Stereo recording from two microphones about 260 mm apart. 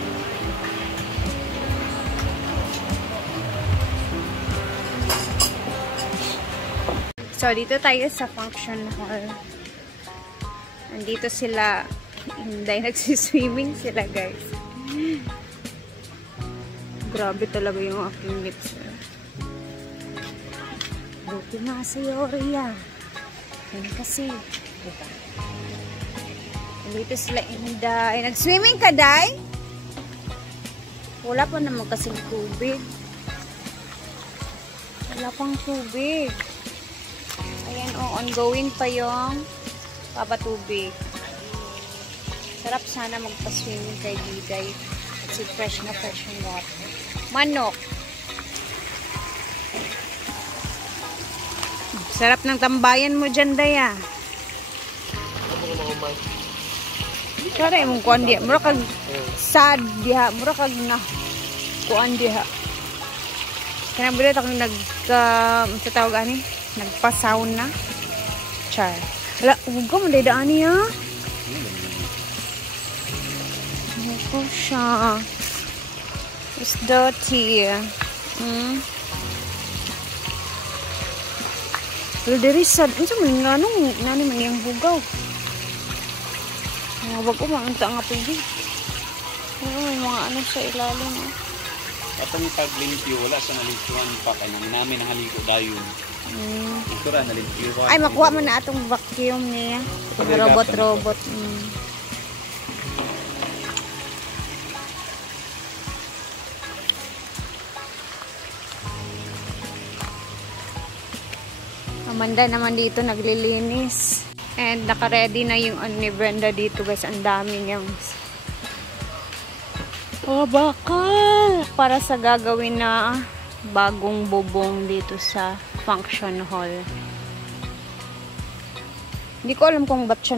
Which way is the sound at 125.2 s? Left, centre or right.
Centre.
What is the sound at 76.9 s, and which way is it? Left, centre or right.
Speech, centre.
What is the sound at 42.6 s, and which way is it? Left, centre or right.
Speech, centre.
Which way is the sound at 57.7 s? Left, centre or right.
Centre.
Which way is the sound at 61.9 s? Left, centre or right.
Centre.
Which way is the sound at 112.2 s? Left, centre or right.
Centre.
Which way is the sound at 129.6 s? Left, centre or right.
Centre.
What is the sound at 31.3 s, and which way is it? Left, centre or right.
Speech, centre.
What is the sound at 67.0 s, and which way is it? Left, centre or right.
Speech, centre.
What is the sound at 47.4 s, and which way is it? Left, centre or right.
Speech, centre.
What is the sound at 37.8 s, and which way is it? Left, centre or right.
Speech, centre.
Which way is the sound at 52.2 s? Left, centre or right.
Centre.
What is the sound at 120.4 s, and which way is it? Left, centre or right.
Speech, centre.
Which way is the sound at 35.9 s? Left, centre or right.
Centre.